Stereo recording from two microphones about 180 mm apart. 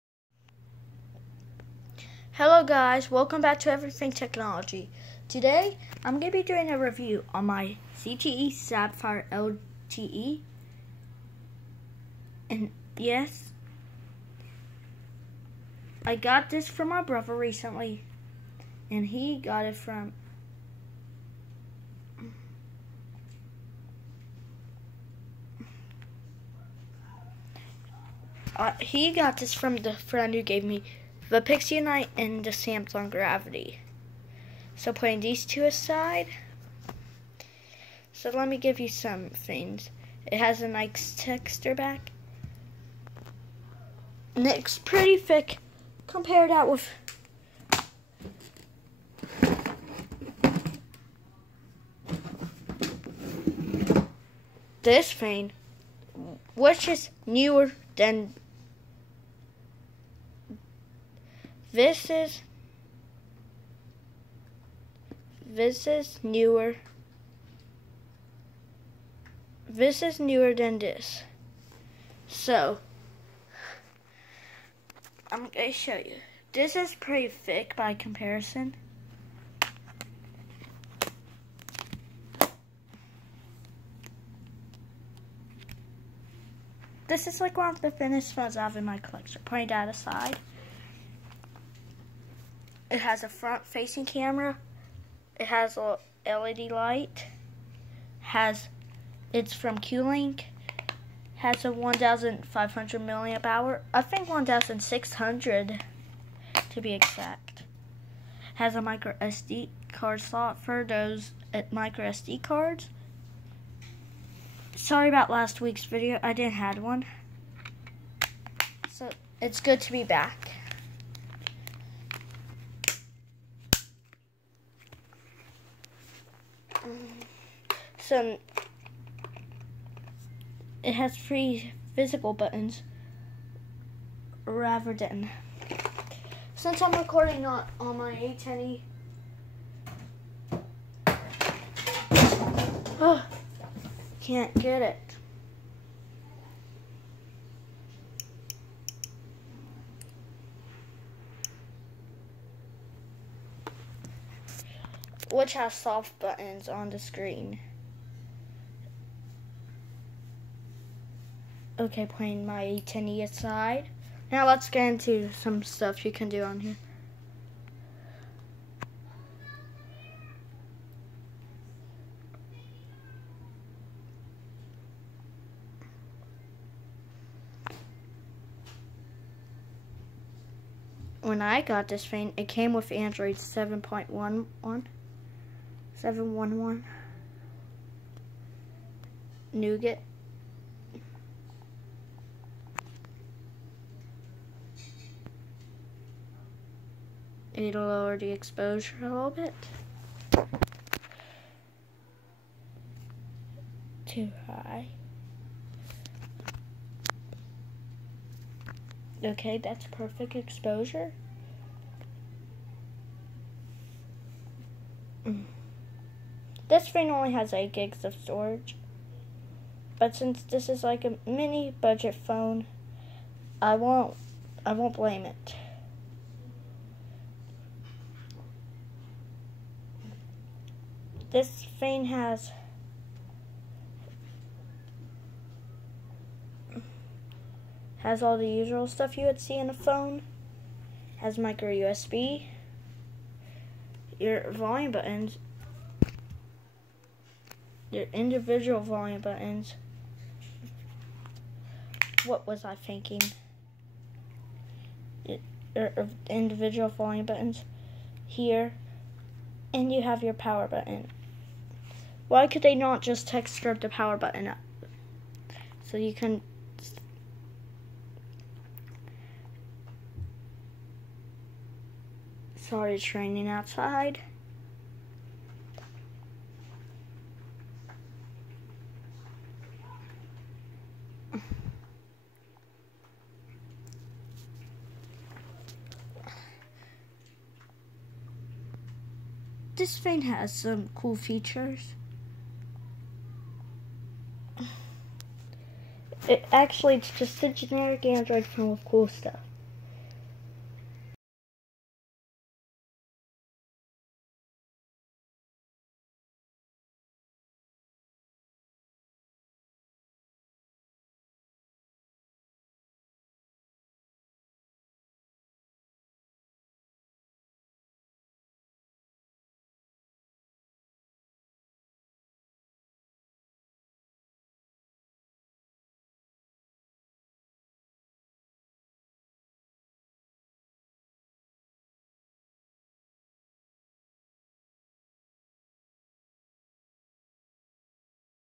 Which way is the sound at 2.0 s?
Centre (ahead or behind).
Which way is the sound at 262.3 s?
5° left (ahead or behind).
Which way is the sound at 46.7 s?
5° right (ahead or behind).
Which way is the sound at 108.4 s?
5° left (ahead or behind).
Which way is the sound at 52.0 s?
40° right (ahead or behind).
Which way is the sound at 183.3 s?
15° right (ahead or behind).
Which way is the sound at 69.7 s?
Centre (ahead or behind).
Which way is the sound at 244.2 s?
10° left (ahead or behind).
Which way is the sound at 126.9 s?
10° left (ahead or behind).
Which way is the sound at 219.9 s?
10° left (ahead or behind).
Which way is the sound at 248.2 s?
Centre (ahead or behind).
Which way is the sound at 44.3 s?
10° right (ahead or behind).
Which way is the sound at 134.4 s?
20° left (ahead or behind).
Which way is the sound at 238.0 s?
15° left (ahead or behind).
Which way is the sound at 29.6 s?
5° right (ahead or behind).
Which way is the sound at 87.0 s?
15° left (ahead or behind).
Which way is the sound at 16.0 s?
10° left (ahead or behind).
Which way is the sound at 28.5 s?
10° left (ahead or behind).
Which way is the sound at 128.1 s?
10° left (ahead or behind).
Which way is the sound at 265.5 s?
5° left (ahead or behind).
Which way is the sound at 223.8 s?
Centre (ahead or behind).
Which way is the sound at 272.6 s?
10° right (ahead or behind).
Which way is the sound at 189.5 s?
Centre (ahead or behind).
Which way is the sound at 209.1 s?
10° left (ahead or behind).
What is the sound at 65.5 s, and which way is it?
Speech, 5° right (ahead or behind).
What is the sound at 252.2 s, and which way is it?
Speech, 5° left (ahead or behind).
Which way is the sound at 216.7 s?
10° left (ahead or behind).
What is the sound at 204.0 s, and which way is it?
A woman's voice, 5° right (ahead or behind).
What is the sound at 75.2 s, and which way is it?
Speech, 15° left (ahead or behind).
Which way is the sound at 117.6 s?
10° right (ahead or behind).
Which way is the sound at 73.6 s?
5° right (ahead or behind).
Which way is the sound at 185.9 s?
15° right (ahead or behind).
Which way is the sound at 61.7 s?
Centre (ahead or behind).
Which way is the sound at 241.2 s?
10° left (ahead or behind).